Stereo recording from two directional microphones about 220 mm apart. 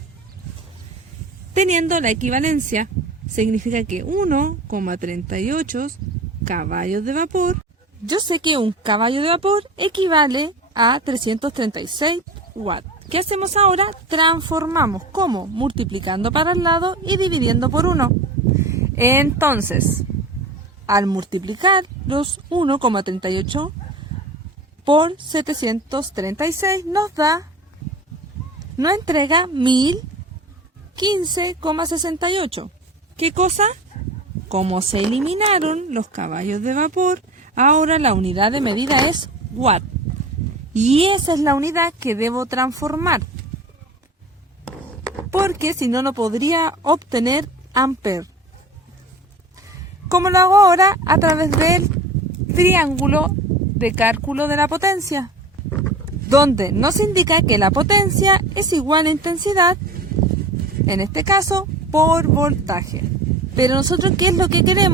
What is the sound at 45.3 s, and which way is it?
Speech, 10° right (ahead or behind).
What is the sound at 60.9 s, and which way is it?
Speech, 15° right (ahead or behind).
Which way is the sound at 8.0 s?
20° right (ahead or behind).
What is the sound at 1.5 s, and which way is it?
Speech, 35° right (ahead or behind).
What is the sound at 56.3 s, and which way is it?
Speech, 15° right (ahead or behind).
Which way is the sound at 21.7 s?
20° right (ahead or behind).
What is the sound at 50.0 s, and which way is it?
Speech, 15° right (ahead or behind).